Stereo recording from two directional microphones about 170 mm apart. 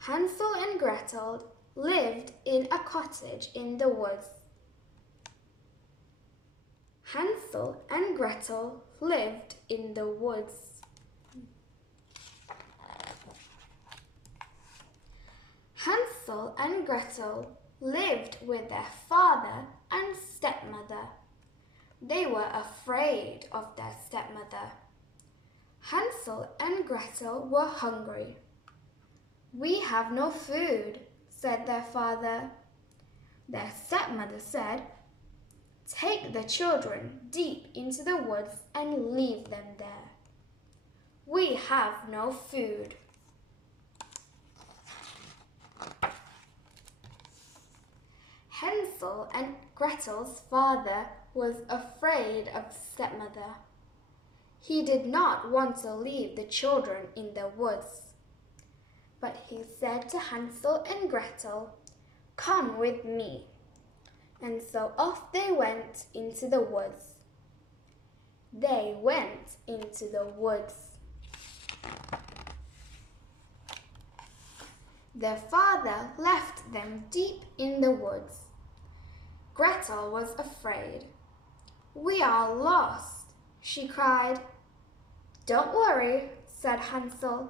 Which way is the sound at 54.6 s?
25° left (ahead or behind).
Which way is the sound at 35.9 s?
20° left (ahead or behind).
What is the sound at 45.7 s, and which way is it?
Chopping, 20° left (ahead or behind).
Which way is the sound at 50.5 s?
25° left (ahead or behind).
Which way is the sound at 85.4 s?
25° left (ahead or behind).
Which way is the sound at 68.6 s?
20° left (ahead or behind).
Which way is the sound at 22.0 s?
25° left (ahead or behind).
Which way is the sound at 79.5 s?
25° left (ahead or behind).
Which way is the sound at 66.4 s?
20° left (ahead or behind).